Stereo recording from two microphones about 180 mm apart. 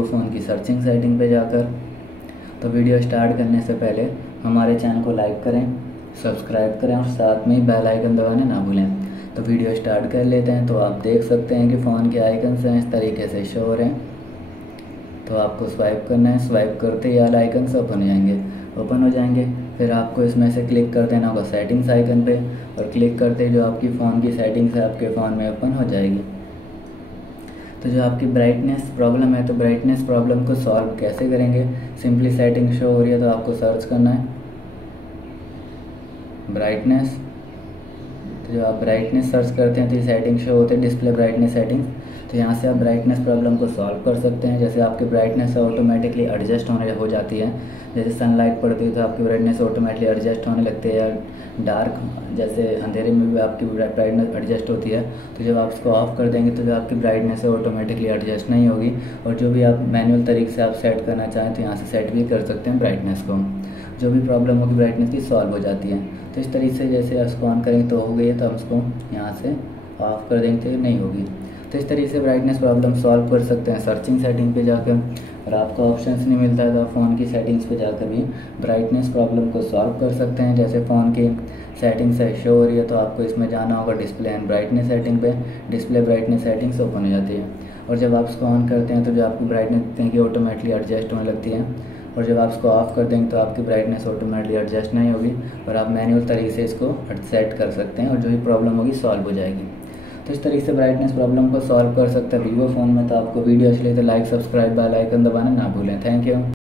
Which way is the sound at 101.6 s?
55° left (ahead or behind).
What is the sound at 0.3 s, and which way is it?
A man's voice, 50° left (ahead or behind).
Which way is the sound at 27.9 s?
50° left (ahead or behind).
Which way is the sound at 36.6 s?
55° left (ahead or behind).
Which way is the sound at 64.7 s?
50° left (ahead or behind).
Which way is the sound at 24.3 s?
55° left (ahead or behind).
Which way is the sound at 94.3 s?
40° left (ahead or behind).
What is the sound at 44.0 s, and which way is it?
Speech, 50° left (ahead or behind).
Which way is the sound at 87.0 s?
45° left (ahead or behind).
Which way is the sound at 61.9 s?
50° left (ahead or behind).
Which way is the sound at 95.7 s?
55° left (ahead or behind).